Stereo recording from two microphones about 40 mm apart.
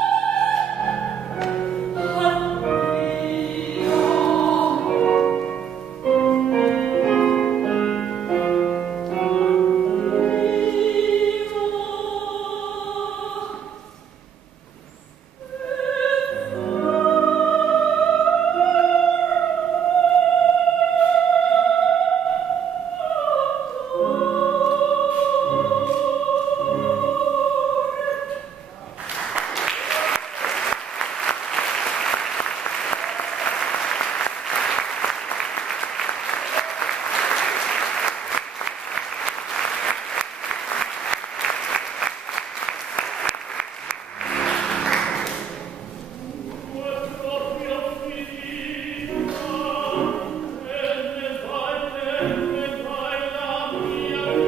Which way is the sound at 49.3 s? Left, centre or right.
Centre.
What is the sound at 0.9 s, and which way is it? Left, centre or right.
Music, left.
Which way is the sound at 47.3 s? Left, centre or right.
Left.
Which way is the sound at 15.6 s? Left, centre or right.
Left.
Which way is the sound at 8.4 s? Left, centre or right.
Left.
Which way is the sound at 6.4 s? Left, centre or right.
Centre.